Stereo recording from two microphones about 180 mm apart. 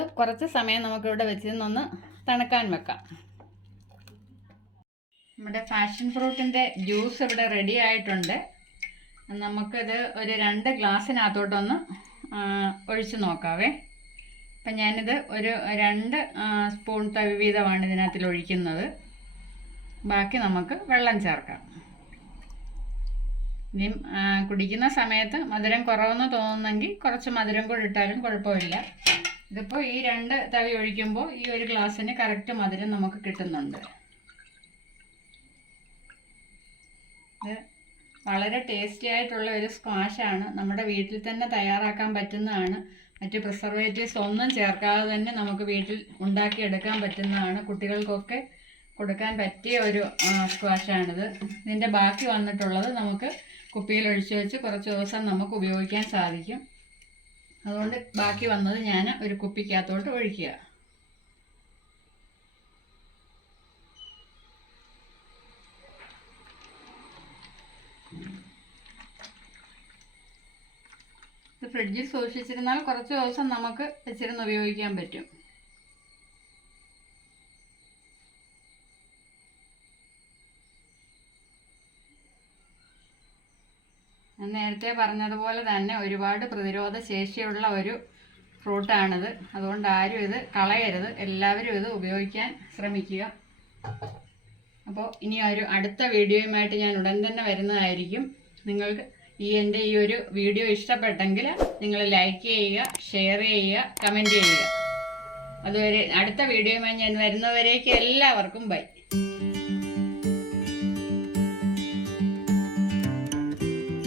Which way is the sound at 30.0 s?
70° right (ahead or behind).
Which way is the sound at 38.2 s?
60° right (ahead or behind).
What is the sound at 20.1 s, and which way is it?
A woman's voice, 85° right.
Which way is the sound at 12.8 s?
75° right (ahead or behind).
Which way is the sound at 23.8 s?
85° right.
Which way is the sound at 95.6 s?
60° right (ahead or behind).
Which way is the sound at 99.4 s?
65° right (ahead or behind).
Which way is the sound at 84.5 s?
65° right (ahead or behind).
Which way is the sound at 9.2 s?
70° right (ahead or behind).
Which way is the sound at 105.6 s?
65° right (ahead or behind).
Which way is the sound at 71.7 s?
60° right (ahead or behind).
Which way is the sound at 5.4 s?
85° right.